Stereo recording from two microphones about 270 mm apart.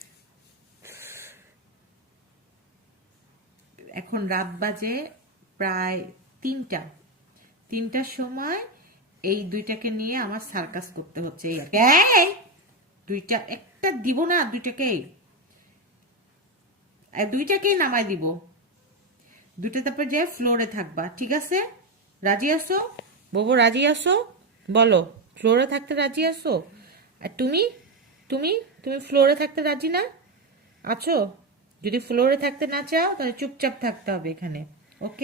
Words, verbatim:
এখন রাত বাজে প্রায় তিনটা তিনটার সময় এই দুইটাকে নিয়ে আমার সার্কাস করতে হচ্ছে। এই দুইটা একটা দিব না, দুইটাকেই দুইটাকেই নামাই দিব, দুইটা তারপর যে ফ্লোরে থাকবা, ঠিক আছে? রাজি আসো বাবু, রাজি আসো? বলো ফ্লোরে থাকতে রাজি আসো? আর তুমি তুমি তুমি ফ্লোরে থাকতে রাজি না আছো? যদি ফ্লোরে থাকতে না চাও তাহলে চুপচাপ থাকতে হবে এখানে।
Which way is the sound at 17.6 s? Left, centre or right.
Right.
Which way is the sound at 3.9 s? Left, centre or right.
Right.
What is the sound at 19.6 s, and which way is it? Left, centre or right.
A woman's voice, right.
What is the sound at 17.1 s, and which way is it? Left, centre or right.
A woman's voice, right.